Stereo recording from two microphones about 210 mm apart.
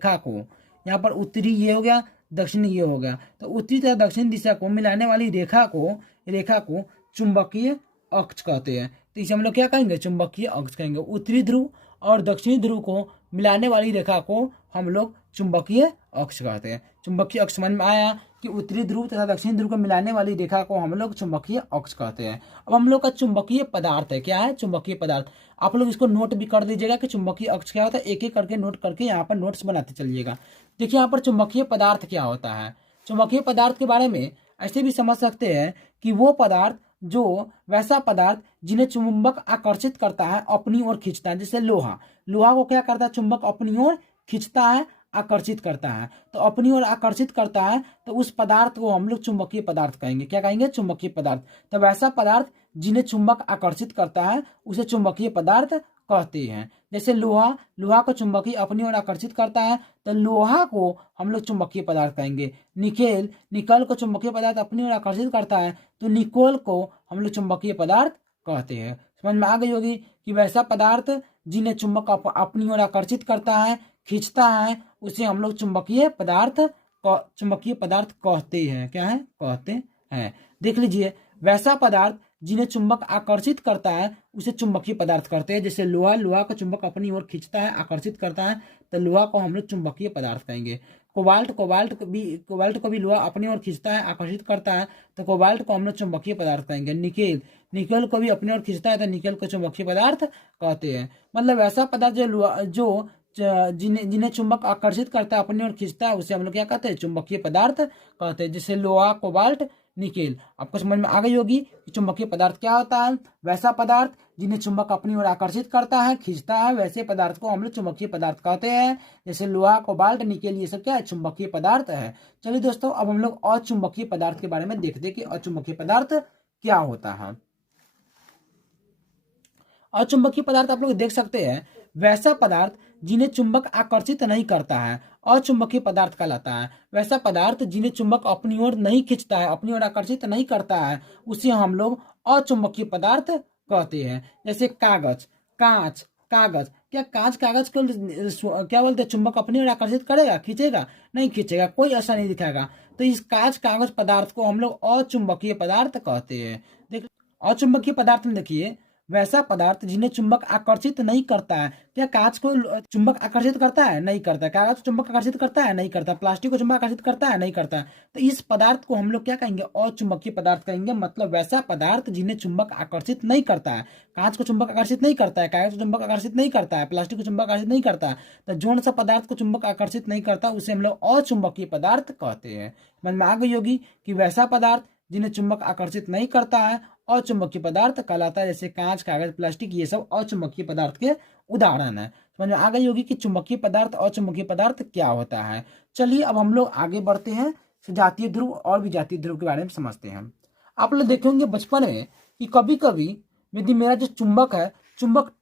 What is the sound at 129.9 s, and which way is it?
Speech, 30° right (ahead or behind).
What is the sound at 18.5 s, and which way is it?
Speech, 15° right (ahead or behind).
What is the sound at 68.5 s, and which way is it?
Speech, 30° right (ahead or behind).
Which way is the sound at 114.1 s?
20° right (ahead or behind).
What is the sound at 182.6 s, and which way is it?
Speech, 30° right (ahead or behind).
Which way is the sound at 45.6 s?
30° right (ahead or behind).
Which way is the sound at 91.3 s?
35° right (ahead or behind).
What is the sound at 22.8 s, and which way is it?
Speech, 25° right (ahead or behind).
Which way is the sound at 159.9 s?
30° right (ahead or behind).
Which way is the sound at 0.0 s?
40° right (ahead or behind).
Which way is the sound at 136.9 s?
30° right (ahead or behind).